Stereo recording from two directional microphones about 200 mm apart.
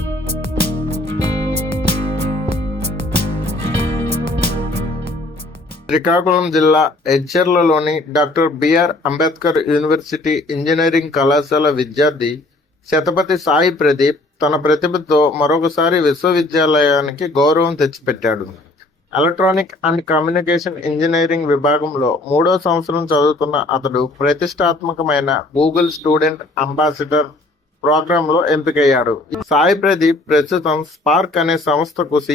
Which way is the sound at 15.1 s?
20° left (ahead or behind).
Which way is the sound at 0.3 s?
60° right (ahead or behind).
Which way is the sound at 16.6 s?
Centre (ahead or behind).